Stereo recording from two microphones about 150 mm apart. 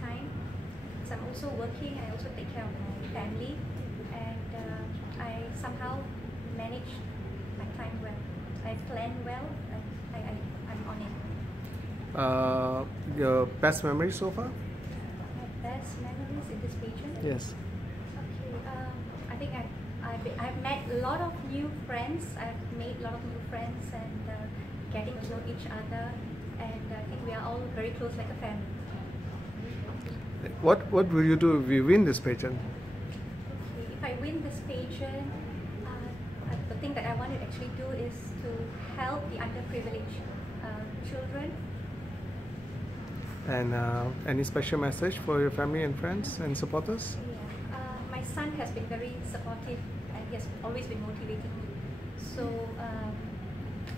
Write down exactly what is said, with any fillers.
time. So I'm also working, I also take care of my family, and uh, I somehow manage my time well. I plan well, I, I, I'm on it. Uh, your best memory so far? My best memories in this pageant? Yes. Okay, um, I think I, I've, I've met a lot of new friends. I've made a lot of new friends and uh, getting to know each other, and I think we are all very close, like a family. What What will you do if you win this pageant? Okay, if I win this pageant, uh, the thing that I want to actually do is to help the underprivileged uh, children. And uh, any special message for your family and friends and supporters? Yeah, uh, my son has been very supportive and he has always been motivating me. So um,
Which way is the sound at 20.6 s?
5° left (ahead or behind).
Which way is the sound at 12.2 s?
10° right (ahead or behind).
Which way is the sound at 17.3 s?
30° left (ahead or behind).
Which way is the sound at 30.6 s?
Centre (ahead or behind).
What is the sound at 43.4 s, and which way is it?
Speech, 15° left (ahead or behind).